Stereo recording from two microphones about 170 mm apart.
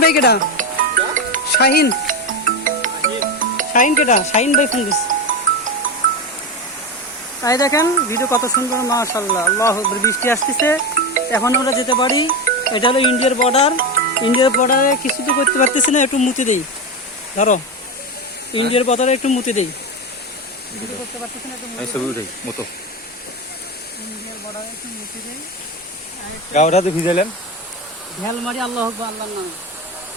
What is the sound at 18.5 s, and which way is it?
Speech, 30° left (ahead or behind).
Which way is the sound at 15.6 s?
45° left (ahead or behind).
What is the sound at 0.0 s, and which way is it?
Speech, 65° left (ahead or behind).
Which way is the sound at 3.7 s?
50° left (ahead or behind).